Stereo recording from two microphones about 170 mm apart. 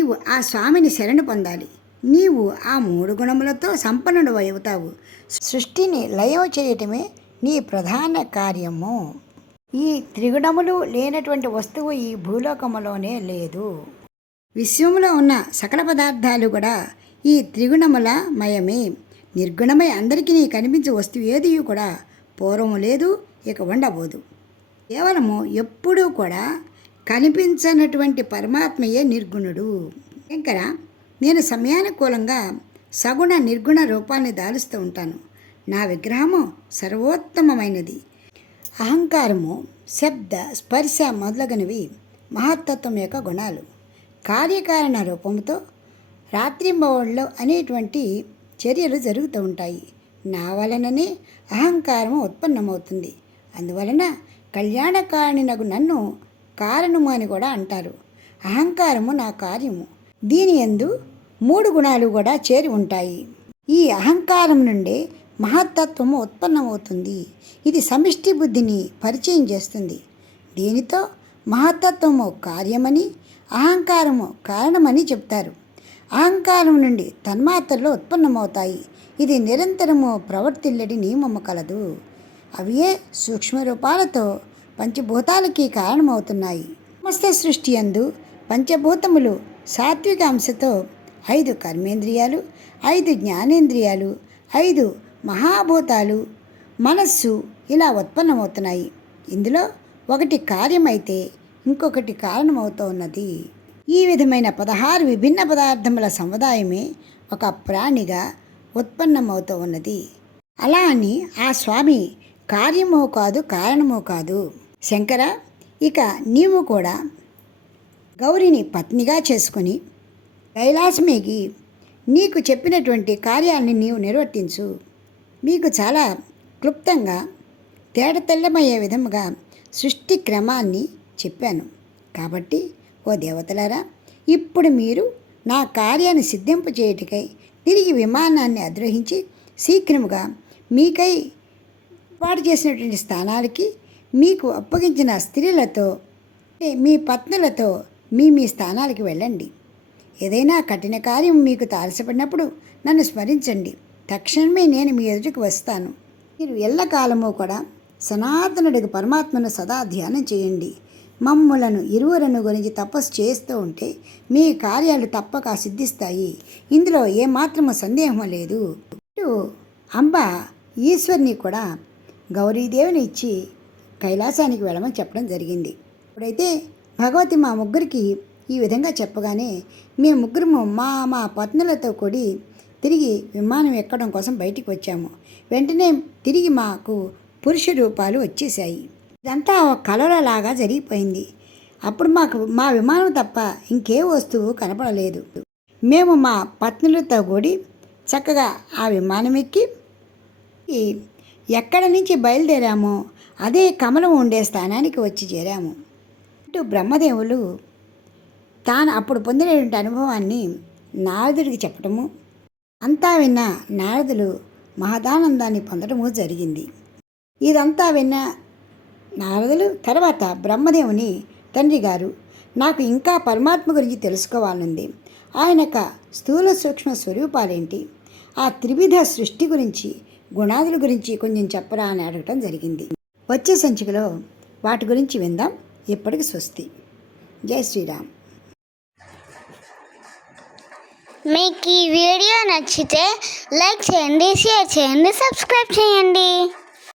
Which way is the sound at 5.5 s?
20° left (ahead or behind).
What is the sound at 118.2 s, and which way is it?
A woman's voice, 40° left (ahead or behind).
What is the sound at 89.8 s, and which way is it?
A woman's voice, 35° left (ahead or behind).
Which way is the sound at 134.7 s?
35° left (ahead or behind).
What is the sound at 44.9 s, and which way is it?
A woman's voice, 30° left (ahead or behind).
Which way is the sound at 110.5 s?
50° left (ahead or behind).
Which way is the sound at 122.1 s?
40° left (ahead or behind).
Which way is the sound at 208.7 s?
25° left (ahead or behind).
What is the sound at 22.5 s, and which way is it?
A woman's voice, 55° left (ahead or behind).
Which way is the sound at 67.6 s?
30° left (ahead or behind).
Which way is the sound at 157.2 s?
25° left (ahead or behind).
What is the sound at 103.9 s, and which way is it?
A woman's voice, 35° left (ahead or behind).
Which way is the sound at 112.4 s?
50° left (ahead or behind).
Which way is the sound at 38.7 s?
35° left (ahead or behind).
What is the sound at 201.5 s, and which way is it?
A woman's voice, 40° left (ahead or behind).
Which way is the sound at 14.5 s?
55° left (ahead or behind).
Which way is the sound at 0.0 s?
60° left (ahead or behind).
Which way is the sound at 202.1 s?
35° left (ahead or behind).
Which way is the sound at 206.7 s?
30° left (ahead or behind).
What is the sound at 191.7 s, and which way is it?
A woman's voice, 30° left (ahead or behind).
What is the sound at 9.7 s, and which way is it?
Speech, 10° left (ahead or behind).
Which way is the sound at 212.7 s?
25° left (ahead or behind).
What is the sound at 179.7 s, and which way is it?
A woman's voice, 20° left (ahead or behind).